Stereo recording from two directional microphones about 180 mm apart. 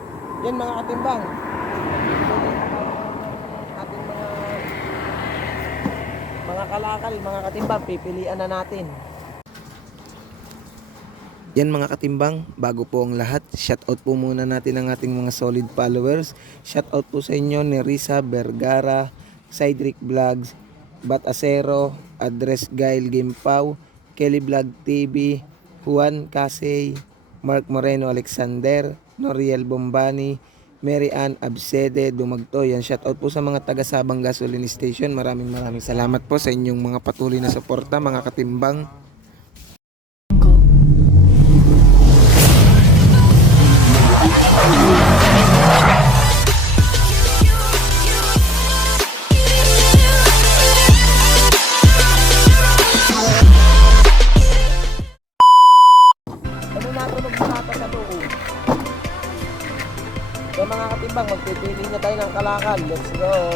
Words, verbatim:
Yan mga katimbang, ating mga mga kalakal, mga katimbang, pipilian na natin. Yan mga katimbang, bago po ang lahat, shoutout po muna natin ang ating mga solid followers. Shoutout po sa inyo ni Risa Vergara, Cydric Vlogs, Bat Acero, Address Gail Gimpaw, Kelly Vlog T V, Juan Casey, Mark Moreno Alexander, Noriel Bombani, Mary Ann Absede Dumagto. Yan, shoutout po sa mga taga Sabang Gasoline Station. Maraming maraming salamat po sa inyong mga patuloy na suporta mga katimbang. So mga katimbang, magpipili na tayo ng kalakal. Let's go!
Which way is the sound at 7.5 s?
5° right (ahead or behind).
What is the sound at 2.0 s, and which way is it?
Vehicle, 55° left (ahead or behind).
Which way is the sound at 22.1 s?
45° right (ahead or behind).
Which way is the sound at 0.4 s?
5° right (ahead or behind).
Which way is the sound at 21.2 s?
40° right (ahead or behind).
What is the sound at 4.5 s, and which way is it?
Vehicle, 65° left (ahead or behind).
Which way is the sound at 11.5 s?
55° right (ahead or behind).